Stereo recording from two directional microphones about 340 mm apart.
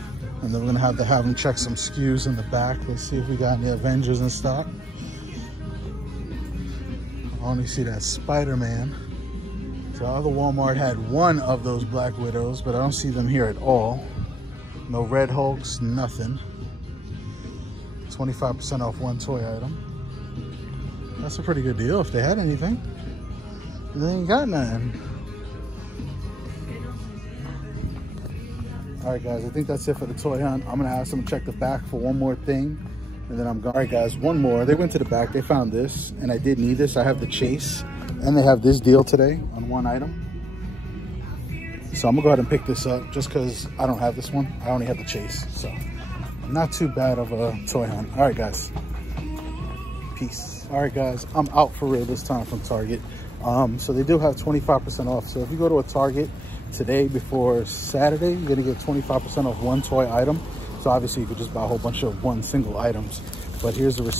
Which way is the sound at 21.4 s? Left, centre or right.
Centre.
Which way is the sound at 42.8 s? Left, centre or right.
Centre.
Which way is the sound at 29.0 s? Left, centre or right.
Centre.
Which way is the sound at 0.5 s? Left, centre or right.
Centre.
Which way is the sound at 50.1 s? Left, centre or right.
Centre.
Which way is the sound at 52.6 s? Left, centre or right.
Centre.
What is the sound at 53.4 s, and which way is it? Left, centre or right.
Speech, centre.